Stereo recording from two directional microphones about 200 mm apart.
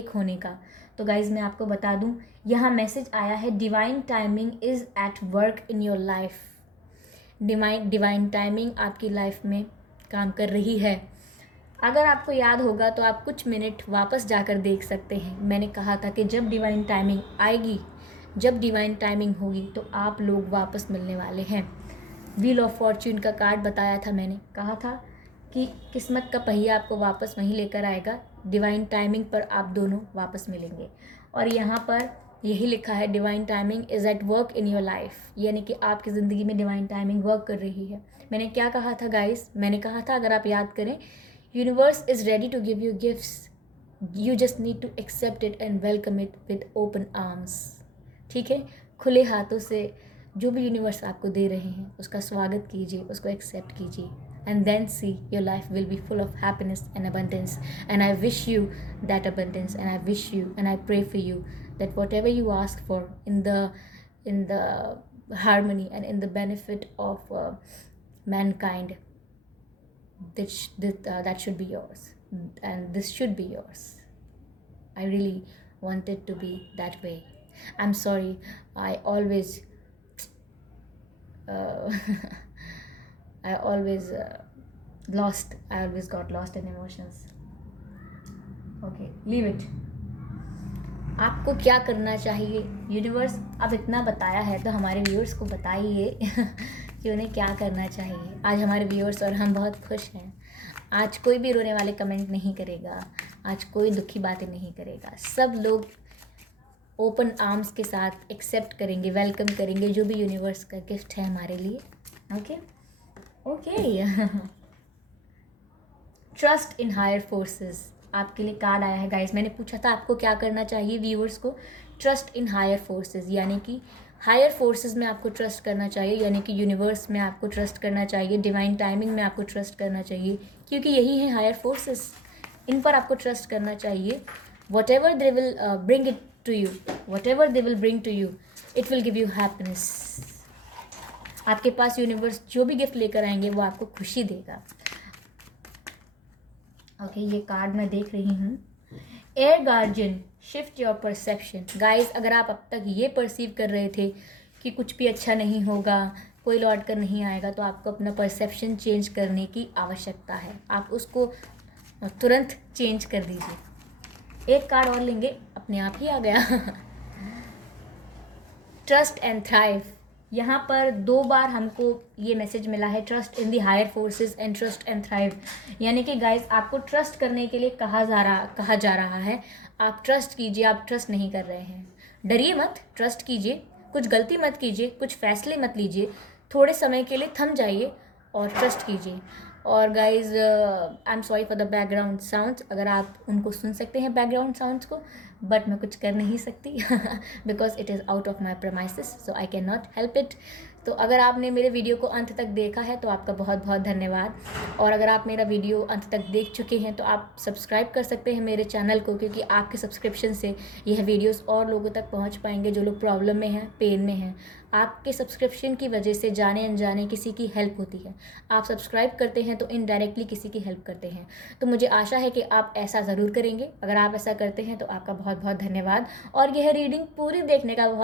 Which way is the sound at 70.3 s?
45° right (ahead or behind).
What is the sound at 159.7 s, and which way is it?
A woman's voice, 45° right (ahead or behind).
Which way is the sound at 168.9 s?
45° right (ahead or behind).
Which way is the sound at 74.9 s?
45° right (ahead or behind).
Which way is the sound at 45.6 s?
45° right (ahead or behind).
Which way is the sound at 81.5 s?
45° right (ahead or behind).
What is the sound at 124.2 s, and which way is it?
A woman's voice, 50° right (ahead or behind).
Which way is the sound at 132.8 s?
40° right (ahead or behind).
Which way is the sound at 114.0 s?
40° right (ahead or behind).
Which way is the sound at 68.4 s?
45° right (ahead or behind).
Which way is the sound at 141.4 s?
40° right (ahead or behind).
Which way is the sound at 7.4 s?
50° right (ahead or behind).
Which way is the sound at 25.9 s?
40° right (ahead or behind).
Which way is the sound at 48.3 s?
45° right (ahead or behind).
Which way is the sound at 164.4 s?
40° right (ahead or behind).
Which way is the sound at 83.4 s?
45° right (ahead or behind).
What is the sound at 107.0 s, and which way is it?
A woman's voice, 45° right (ahead or behind).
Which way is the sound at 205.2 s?
45° right (ahead or behind).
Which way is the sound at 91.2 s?
50° right (ahead or behind).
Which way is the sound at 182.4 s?
45° right (ahead or behind).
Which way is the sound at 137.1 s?
35° right (ahead or behind).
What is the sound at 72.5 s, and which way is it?
A woman's voice, 45° right (ahead or behind).